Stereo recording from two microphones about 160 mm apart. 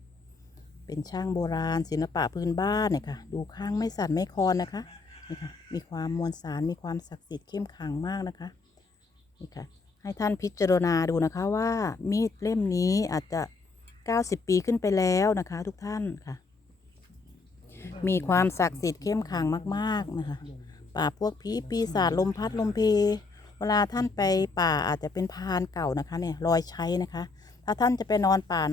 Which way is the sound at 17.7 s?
15° left (ahead or behind).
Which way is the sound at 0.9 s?
25° left (ahead or behind).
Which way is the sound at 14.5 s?
20° left (ahead or behind).